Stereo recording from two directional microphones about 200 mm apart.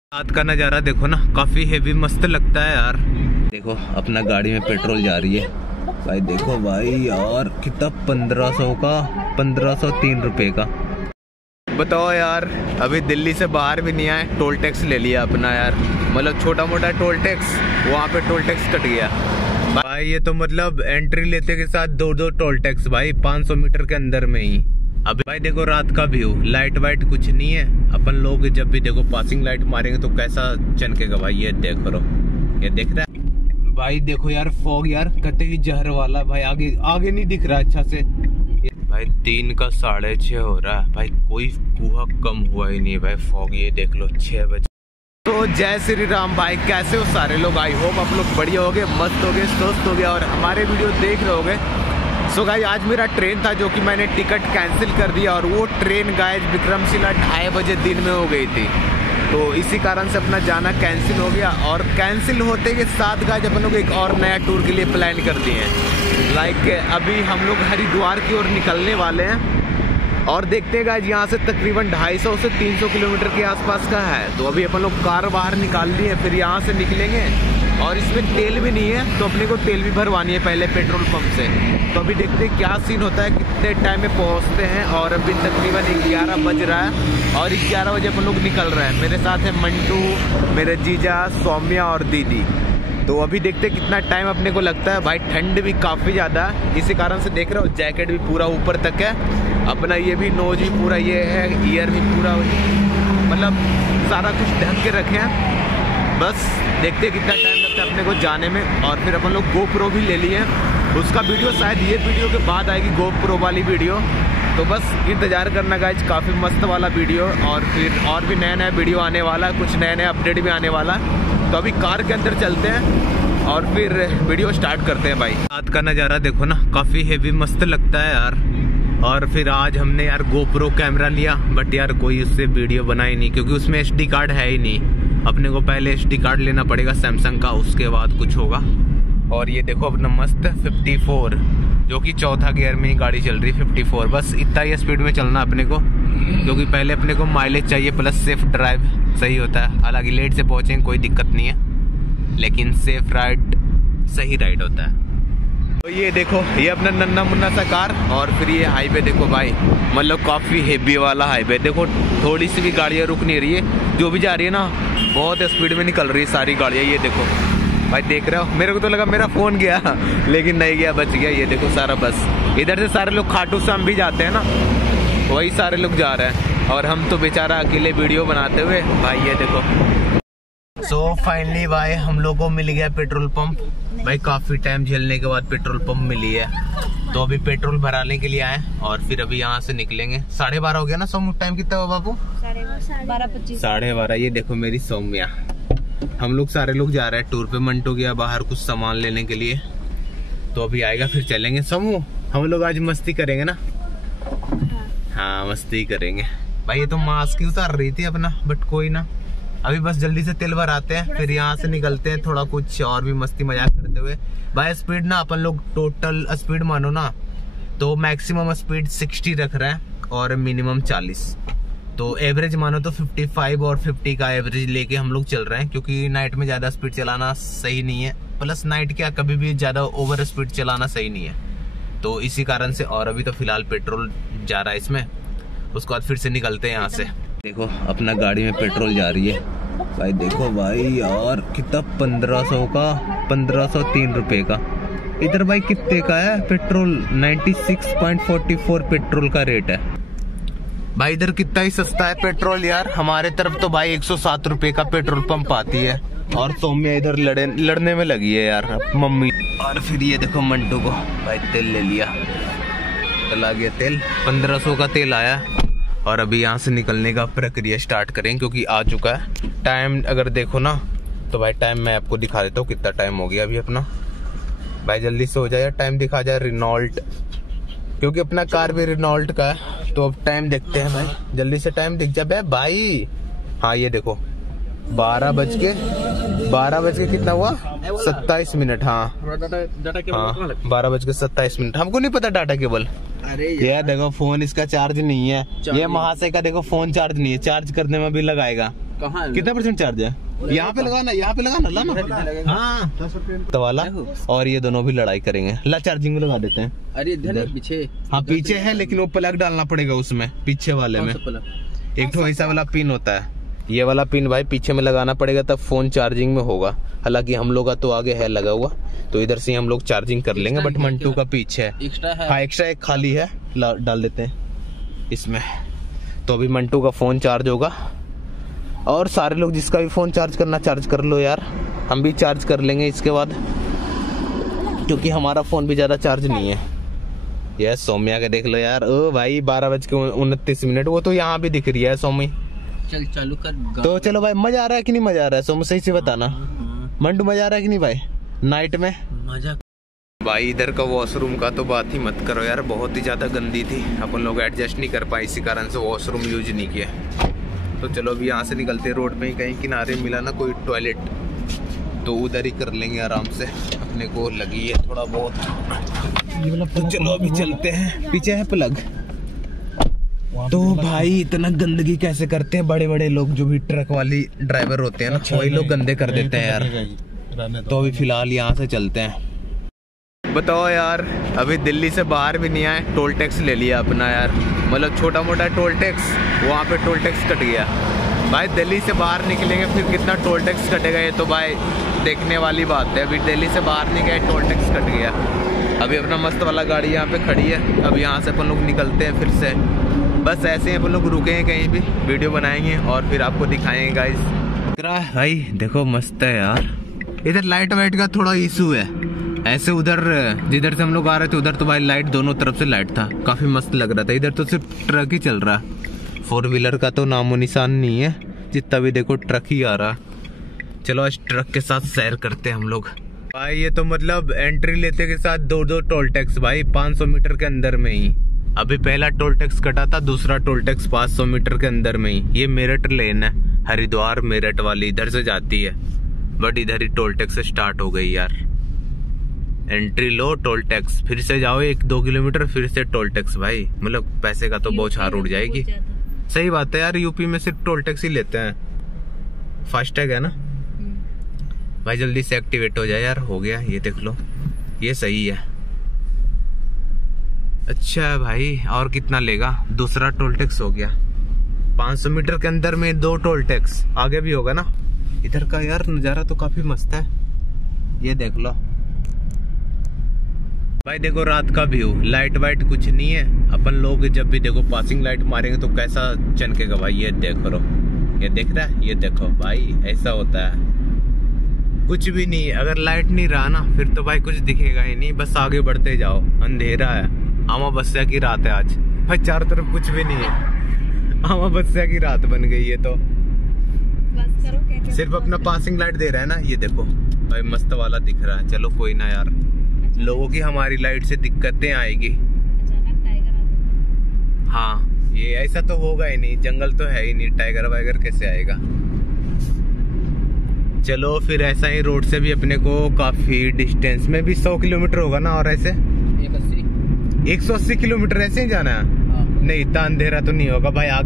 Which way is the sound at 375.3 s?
25° right (ahead or behind).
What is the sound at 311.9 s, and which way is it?
Speech, 55° right (ahead or behind).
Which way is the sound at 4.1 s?
15° left (ahead or behind).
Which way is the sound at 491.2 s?
10° right (ahead or behind).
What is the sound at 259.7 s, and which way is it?
A man's voice, 5° left (ahead or behind).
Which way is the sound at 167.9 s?
10° right (ahead or behind).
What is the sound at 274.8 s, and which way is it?
A man's voice, 10° left (ahead or behind).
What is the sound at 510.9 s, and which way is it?
Speech, centre (ahead or behind).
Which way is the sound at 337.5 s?
40° right (ahead or behind).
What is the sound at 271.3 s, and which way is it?
Speech, 25° left (ahead or behind).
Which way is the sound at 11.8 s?
Centre (ahead or behind).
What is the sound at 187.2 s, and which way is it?
Speech, 5° right (ahead or behind).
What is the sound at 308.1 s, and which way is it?
A man's voice, 45° right (ahead or behind).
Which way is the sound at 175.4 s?
20° right (ahead or behind).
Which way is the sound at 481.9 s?
Centre (ahead or behind).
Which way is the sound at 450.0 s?
10° left (ahead or behind).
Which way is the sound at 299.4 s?
45° right (ahead or behind).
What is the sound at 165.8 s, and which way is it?
Speech, 15° right (ahead or behind).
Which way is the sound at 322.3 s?
50° right (ahead or behind).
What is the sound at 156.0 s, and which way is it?
Speech, centre (ahead or behind).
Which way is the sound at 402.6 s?
Centre (ahead or behind).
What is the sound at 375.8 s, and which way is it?
Speech, 5° right (ahead or behind).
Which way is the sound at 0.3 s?
Centre (ahead or behind).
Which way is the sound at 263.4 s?
10° left (ahead or behind).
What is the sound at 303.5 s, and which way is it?
Speech, 35° right (ahead or behind).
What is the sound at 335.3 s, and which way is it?
Speech, 15° right (ahead or behind).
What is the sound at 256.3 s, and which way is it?
Speech, 35° right (ahead or behind).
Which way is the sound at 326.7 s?
5° left (ahead or behind).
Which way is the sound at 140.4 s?
5° right (ahead or behind).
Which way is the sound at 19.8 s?
5° right (ahead or behind).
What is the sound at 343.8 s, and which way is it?
A man's voice, 45° right (ahead or behind).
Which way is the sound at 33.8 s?
40° left (ahead or behind).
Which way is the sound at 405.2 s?
5° left (ahead or behind).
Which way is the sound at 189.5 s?
5° right (ahead or behind).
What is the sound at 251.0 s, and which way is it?
Speech, centre (ahead or behind).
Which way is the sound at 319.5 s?
5° right (ahead or behind).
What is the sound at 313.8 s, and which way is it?
Speech, 15° left (ahead or behind).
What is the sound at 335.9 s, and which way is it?
Speech, 15° left (ahead or behind).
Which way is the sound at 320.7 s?
50° right (ahead or behind).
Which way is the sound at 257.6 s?
5° right (ahead or behind).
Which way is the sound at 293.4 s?
45° right (ahead or behind).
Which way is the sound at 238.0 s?
15° left (ahead or behind).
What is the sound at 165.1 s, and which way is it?
Speech, 15° right (ahead or behind).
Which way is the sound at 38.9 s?
5° left (ahead or behind).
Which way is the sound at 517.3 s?
5° right (ahead or behind).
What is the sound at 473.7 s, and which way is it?
Speech, 5° right (ahead or behind).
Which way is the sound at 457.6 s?
Centre (ahead or behind).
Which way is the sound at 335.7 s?
Centre (ahead or behind).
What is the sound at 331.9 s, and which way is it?
Speech, 10° left (ahead or behind).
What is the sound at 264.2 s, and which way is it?
Speech, 10° right (ahead or behind).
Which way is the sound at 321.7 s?
30° right (ahead or behind).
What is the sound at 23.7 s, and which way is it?
Speech, 5° right (ahead or behind).